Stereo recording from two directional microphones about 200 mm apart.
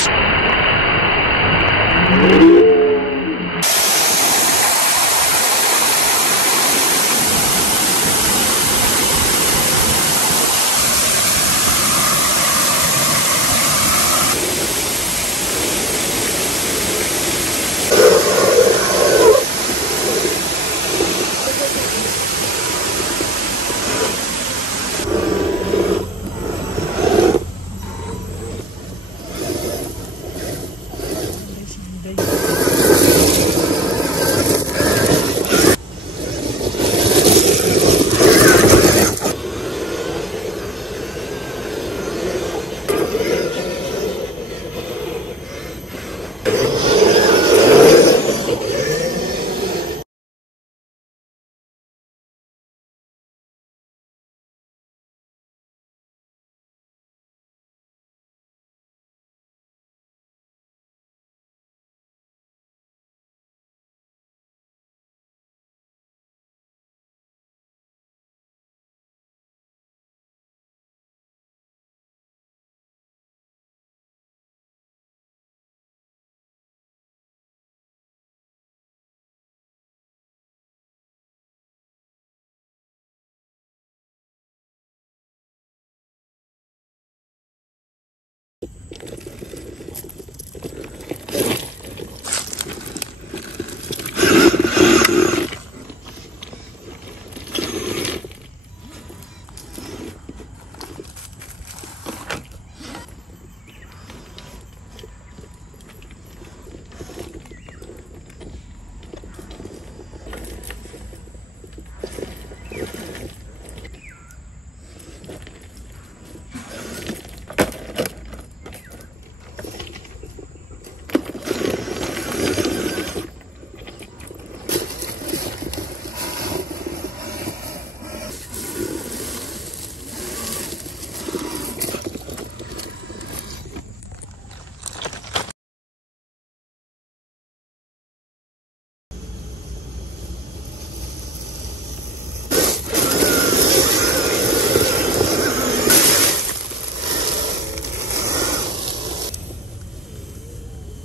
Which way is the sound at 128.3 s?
Centre (ahead or behind).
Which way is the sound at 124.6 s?
50° right (ahead or behind).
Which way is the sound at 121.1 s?
Centre (ahead or behind).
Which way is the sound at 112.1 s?
5° right (ahead or behind).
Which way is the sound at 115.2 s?
Centre (ahead or behind).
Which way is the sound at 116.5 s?
Centre (ahead or behind).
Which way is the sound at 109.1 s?
Centre (ahead or behind).